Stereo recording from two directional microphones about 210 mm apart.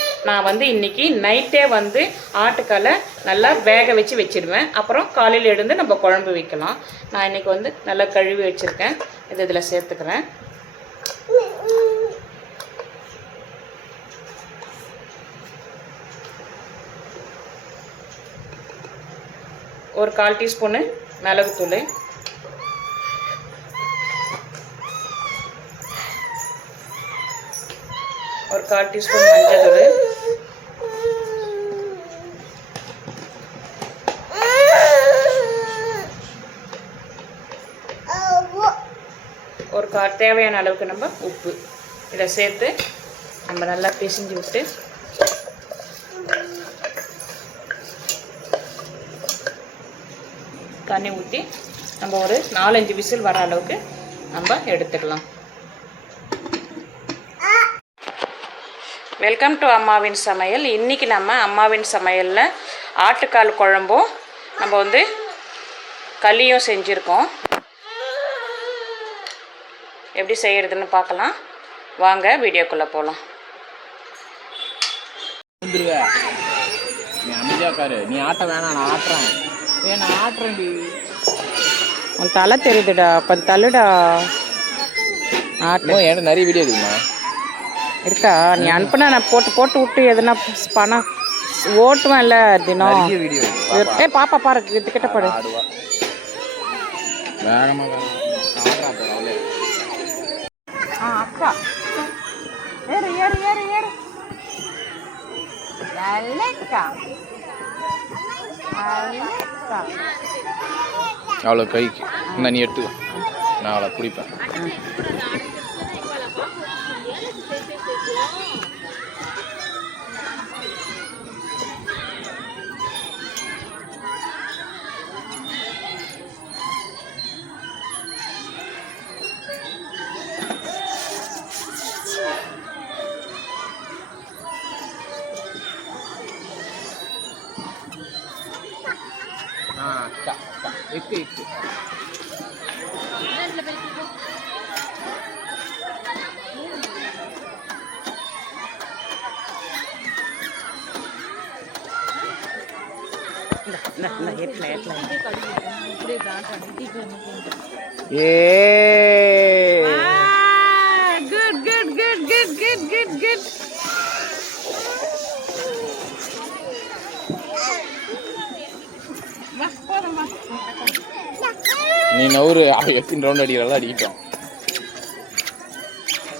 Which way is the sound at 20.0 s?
5° right (ahead or behind).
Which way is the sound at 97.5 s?
40° left (ahead or behind).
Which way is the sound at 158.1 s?
15° left (ahead or behind).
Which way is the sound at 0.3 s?
5° right (ahead or behind).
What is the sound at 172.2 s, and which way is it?
Speech, 20° left (ahead or behind).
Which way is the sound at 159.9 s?
65° right (ahead or behind).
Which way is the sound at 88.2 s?
10° right (ahead or behind).